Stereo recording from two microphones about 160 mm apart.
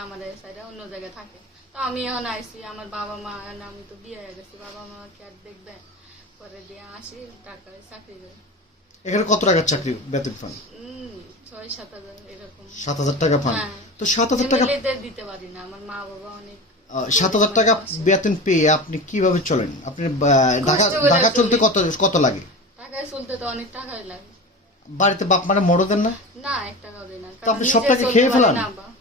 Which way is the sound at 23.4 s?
10° right (ahead or behind).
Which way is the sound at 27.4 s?
50° left (ahead or behind).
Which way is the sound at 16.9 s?
50° left (ahead or behind).